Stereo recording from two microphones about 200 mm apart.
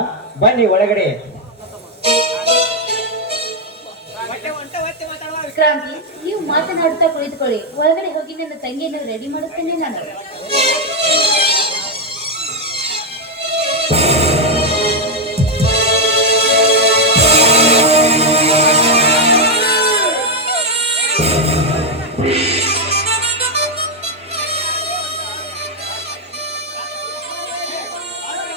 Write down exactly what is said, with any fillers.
ಬನ್ನಿ ಒಳಗಡೆ. ಕ್ರಾಂತಿ, ನೀವು ಮಾತನಾಡುತ್ತಾ ಕುಳಿತುಕೊಳ್ಳಿ. ಒಳಗಡೆ ಹೋಗಿ ನನ್ನ ತಂಗಿಯನ್ನು ರೆಡಿ ಮಾಡುತ್ತೇನೆ ನಾನು.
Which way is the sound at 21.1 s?
30° right (ahead or behind).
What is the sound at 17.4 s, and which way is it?
Music, 30° right (ahead or behind).